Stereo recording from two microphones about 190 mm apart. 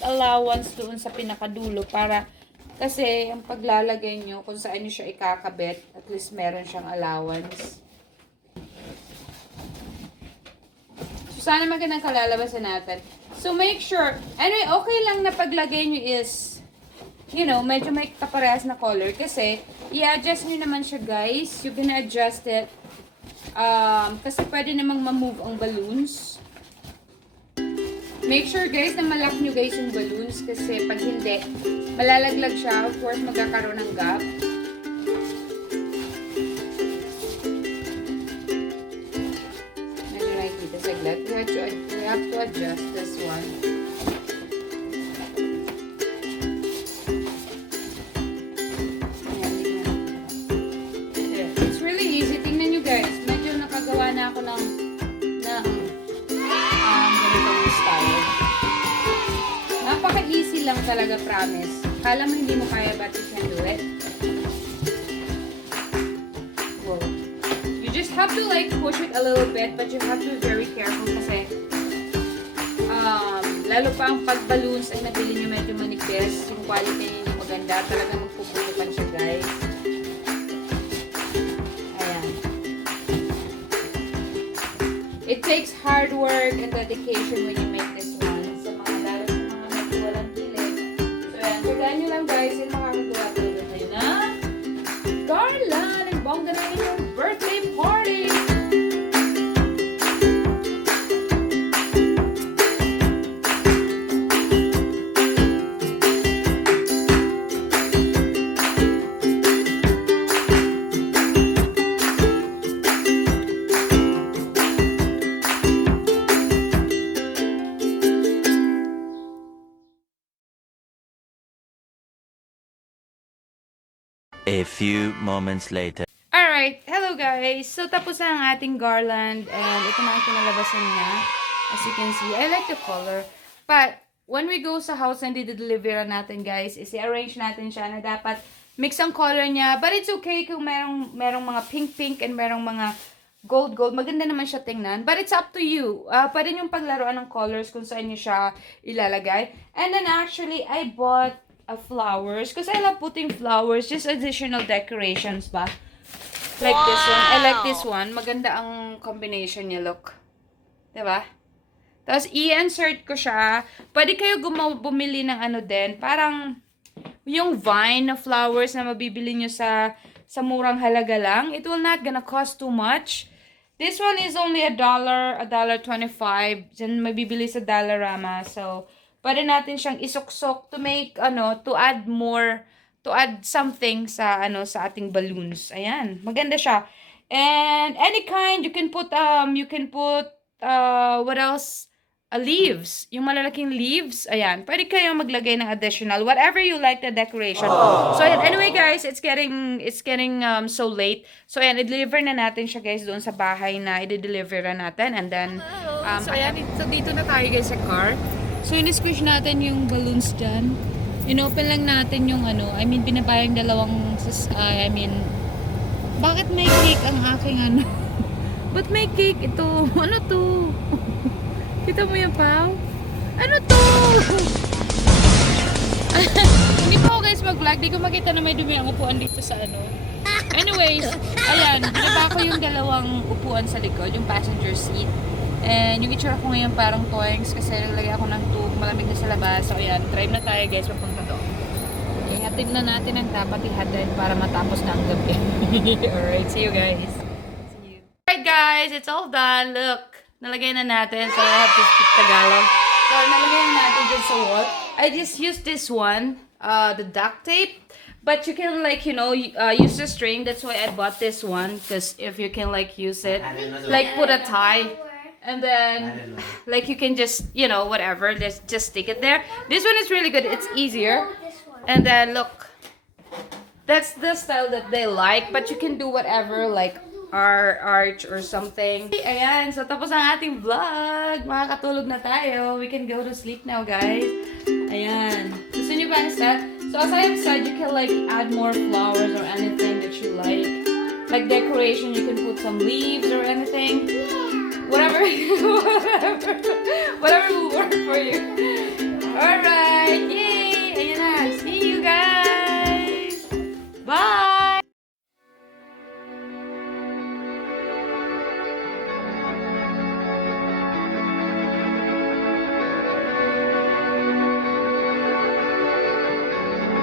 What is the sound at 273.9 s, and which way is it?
A woman's voice, 15° left (ahead or behind).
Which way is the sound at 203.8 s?
5° right (ahead or behind).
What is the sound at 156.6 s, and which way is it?
Speech, centre (ahead or behind).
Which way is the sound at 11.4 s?
20° right (ahead or behind).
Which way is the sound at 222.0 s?
60° right (ahead or behind).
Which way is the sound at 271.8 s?
10° right (ahead or behind).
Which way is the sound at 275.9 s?
25° left (ahead or behind).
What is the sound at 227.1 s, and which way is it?
Speech, 20° right (ahead or behind).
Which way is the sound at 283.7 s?
15° left (ahead or behind).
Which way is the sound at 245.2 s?
15° right (ahead or behind).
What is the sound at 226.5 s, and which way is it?
Music, centre (ahead or behind).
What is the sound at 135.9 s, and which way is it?
Speech, 15° left (ahead or behind).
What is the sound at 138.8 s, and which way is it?
Speech, 15° left (ahead or behind).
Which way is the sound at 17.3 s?
15° right (ahead or behind).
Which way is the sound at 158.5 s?
15° left (ahead or behind).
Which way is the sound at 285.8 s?
30° left (ahead or behind).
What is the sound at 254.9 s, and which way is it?
A woman's voice, 20° left (ahead or behind).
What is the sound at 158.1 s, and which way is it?
Speech, 15° left (ahead or behind).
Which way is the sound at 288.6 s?
30° left (ahead or behind).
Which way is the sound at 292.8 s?
30° left (ahead or behind).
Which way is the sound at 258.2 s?
Centre (ahead or behind).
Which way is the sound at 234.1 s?
25° right (ahead or behind).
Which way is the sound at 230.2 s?
Centre (ahead or behind).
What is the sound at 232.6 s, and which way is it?
Speech, 25° right (ahead or behind).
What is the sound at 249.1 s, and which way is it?
Speech, 5° right (ahead or behind).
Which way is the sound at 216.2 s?
40° right (ahead or behind).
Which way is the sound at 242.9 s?
20° right (ahead or behind).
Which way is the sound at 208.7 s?
40° right (ahead or behind).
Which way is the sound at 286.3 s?
25° left (ahead or behind).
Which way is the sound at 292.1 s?
Centre (ahead or behind).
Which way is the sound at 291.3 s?
25° left (ahead or behind).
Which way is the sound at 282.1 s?
30° left (ahead or behind).